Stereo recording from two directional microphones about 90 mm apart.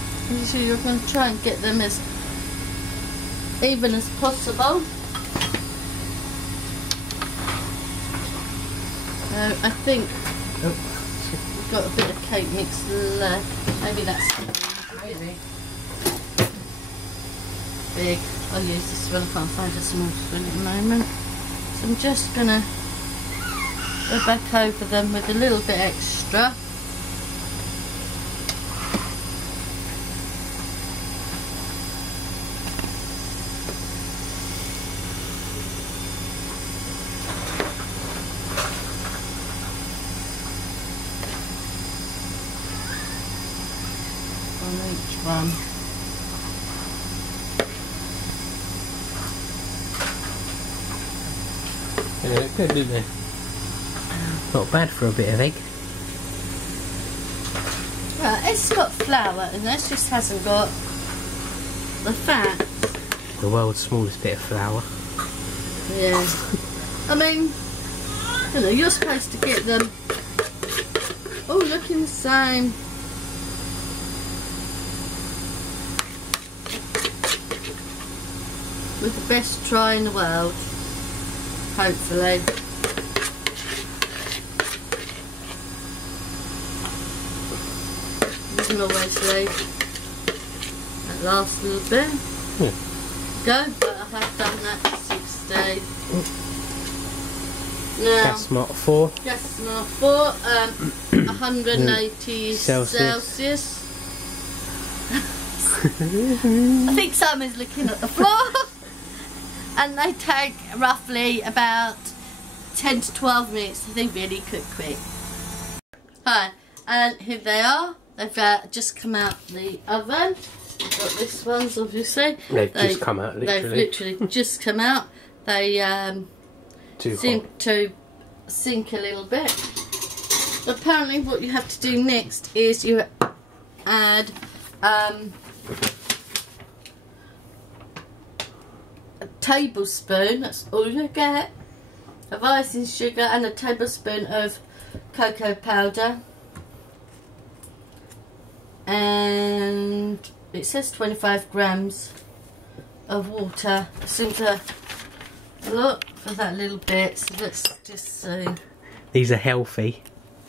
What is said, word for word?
So you're going to try and get them as even as possible. Uh, I think oh. we've got a bit of cake mix left. Maybe that's maybe big. I'll use this one. I can't find a small spoon at the moment. So I'm just gonna go back over them with a little bit extra. On each one. Yeah, it's good, isn't it? Not bad for a bit of egg. Right, it's got flour and this just hasn't got the fat. The world's smallest bit of flour. Yeah. I mean, you know, you're supposed to get them all looking the same. With the best try in the world. Hopefully. You can always leave that last little bit. Yeah. Go, but I have done that to sixty. Now, gas mark four. Gas mark four, um, one hundred eighty Celsius. Celsius. I think Simon's looking at the floor. And they take roughly about ten to twelve minutes, so they really cook quick. Hi, and here they are. They've uh, just come out the oven. I've got this one's obviously. They've they, just come out, literally. They've literally just come out. They um, Too seem hot. to sink a little bit. Apparently what you have to do next is you add um, tablespoon, that's all you get, of icing sugar and a tablespoon of cocoa powder, and it says twenty-five grams of water. It seems a lot for that little bit, so let's just see. These are healthy.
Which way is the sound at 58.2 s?
20° left (ahead or behind).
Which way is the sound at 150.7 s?
25° left (ahead or behind).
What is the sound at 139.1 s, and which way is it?
A woman's voice, 30° left (ahead or behind).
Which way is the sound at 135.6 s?
15° left (ahead or behind).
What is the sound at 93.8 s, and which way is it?
Speech, 10° right (ahead or behind).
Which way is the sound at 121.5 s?
40° left (ahead or behind).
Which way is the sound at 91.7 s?
20° left (ahead or behind).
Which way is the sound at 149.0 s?
30° left (ahead or behind).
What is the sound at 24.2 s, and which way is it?
Speech, 20° left (ahead or behind).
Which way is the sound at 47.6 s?
5° left (ahead or behind).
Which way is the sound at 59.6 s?
25° left (ahead or behind).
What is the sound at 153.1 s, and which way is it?
Speech, 30° left (ahead or behind).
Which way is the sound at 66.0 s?
30° left (ahead or behind).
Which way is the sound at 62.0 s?
20° left (ahead or behind).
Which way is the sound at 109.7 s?
Centre (ahead or behind).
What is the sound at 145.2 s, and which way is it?
A woman's voice, 15° left (ahead or behind).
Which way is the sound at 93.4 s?
10° left (ahead or behind).